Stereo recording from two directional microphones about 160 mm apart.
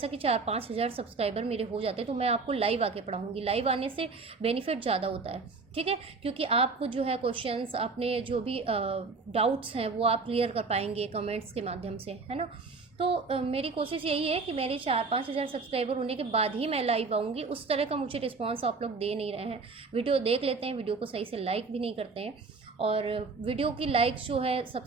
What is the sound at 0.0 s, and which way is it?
A woman's voice, 35° right (ahead or behind).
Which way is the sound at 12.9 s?
35° right (ahead or behind).